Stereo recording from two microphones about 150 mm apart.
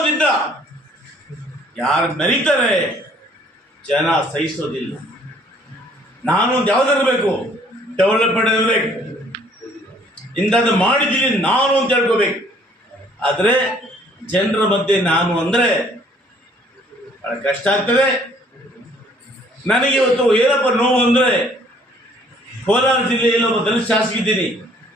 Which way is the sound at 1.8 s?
5° left (ahead or behind).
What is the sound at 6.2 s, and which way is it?
A man's voice, 10° left (ahead or behind).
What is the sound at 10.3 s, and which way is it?
A man's voice, 10° left (ahead or behind).